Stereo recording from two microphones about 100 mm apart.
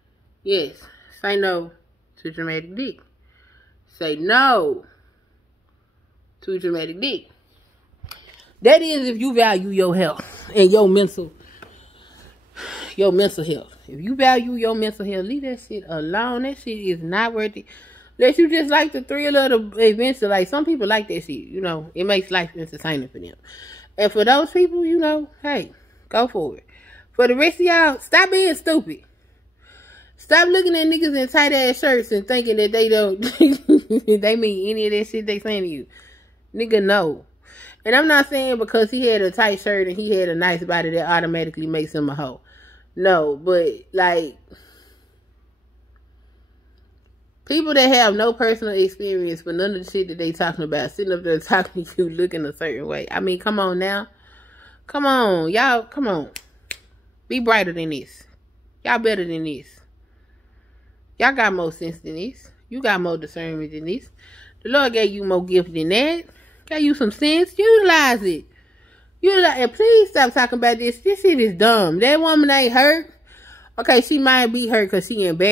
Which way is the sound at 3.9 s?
40° left (ahead or behind).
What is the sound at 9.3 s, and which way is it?
Speech, 15° right (ahead or behind).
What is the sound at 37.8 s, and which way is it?
A woman's voice, 20° left (ahead or behind).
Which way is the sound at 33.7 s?
50° left (ahead or behind).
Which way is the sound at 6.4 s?
45° left (ahead or behind).